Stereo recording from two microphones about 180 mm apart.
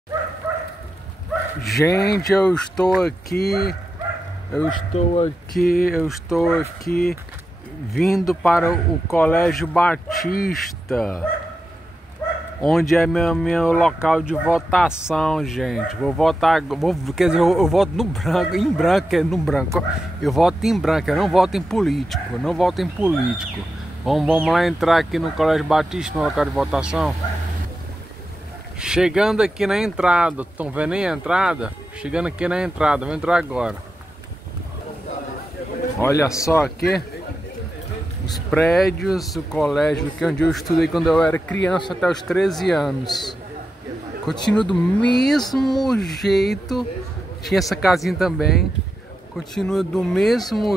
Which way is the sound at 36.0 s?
15° left (ahead or behind).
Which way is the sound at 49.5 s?
5° left (ahead or behind).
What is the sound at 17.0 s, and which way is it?
Speech, centre (ahead or behind).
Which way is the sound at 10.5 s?
Centre (ahead or behind).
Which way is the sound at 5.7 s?
55° left (ahead or behind).